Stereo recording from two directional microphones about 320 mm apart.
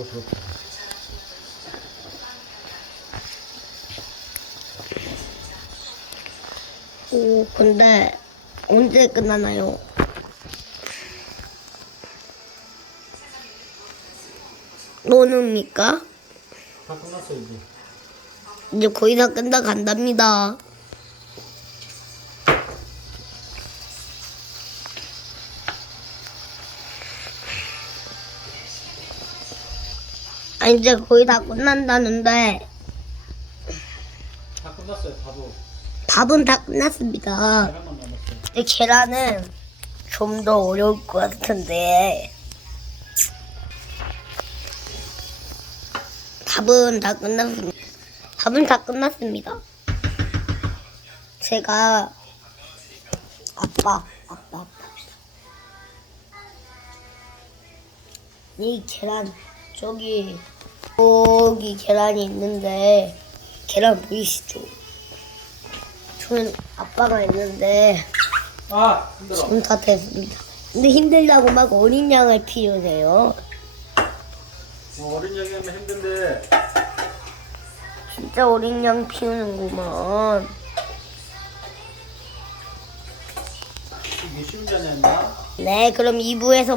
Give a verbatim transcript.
오, 근데 언제 끝나나요? 노는입니까? 다 끝났어 이제. 이제 거의 다 끝나 간답니다. 아, 이제 거의 다 끝난다는데. 다 끝났어요, 밥은. 밥은 다 끝났습니다. 계란만 남았어요. 근데 계란은 좀 더 어려울 것 같은데. 밥은 다 끝났습니다. 밥은 다 끝났습니다. 제가 아빠, 아빠, 아빠. 이 계란 저기 여기 계란이 있는데 계란 보이시죠? 저는 아빠가 있는데 아, 힘들어. 지금 다 됐습니다. 근데 힘들다고 막 어린 양을 필요해요. 어, 어린 양이 하면 힘든데 진짜 어린 양 키우는구만. 이게 쉬운 게 아니었나? 네, 그럼 이 부에서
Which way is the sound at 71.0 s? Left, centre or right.
Right.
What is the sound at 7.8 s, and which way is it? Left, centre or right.
Speech, centre.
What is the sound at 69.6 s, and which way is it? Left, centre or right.
Speech, centre.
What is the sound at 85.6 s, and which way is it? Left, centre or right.
Speech, centre.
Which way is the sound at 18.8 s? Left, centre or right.
Centre.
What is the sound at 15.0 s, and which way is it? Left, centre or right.
A woman's voice, centre.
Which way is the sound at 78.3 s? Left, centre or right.
Centre.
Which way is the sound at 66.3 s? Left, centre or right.
Centre.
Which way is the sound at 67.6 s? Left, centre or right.
Centre.